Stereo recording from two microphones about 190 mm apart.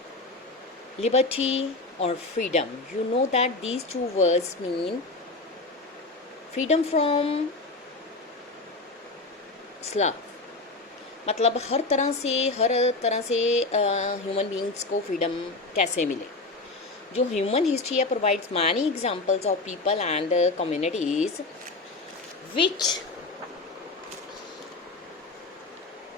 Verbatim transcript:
liberty or freedom. You know that these two words mean freedom from slave. मतलब हर तरह से हर तरह से ह्यूमन बींग्स को फ्रीडम कैसे मिले. जो ह्यूमन हिस्ट्री है provides many examples of people and communities which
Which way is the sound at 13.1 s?
35° left (ahead or behind).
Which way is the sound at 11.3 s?
35° left (ahead or behind).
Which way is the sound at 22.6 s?
20° left (ahead or behind).